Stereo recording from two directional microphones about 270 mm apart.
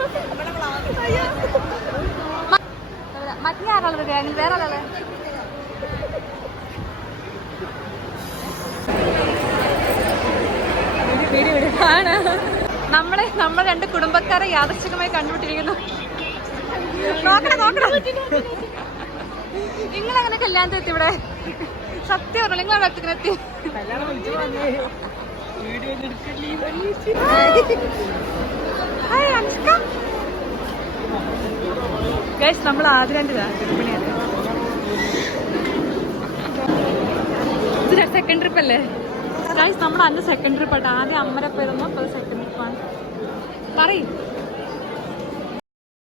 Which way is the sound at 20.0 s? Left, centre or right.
Centre.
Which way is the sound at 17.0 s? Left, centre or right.
Centre.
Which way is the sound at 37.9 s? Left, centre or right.
Left.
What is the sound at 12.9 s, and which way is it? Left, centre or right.
A woman's voice, centre.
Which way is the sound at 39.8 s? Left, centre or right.
Left.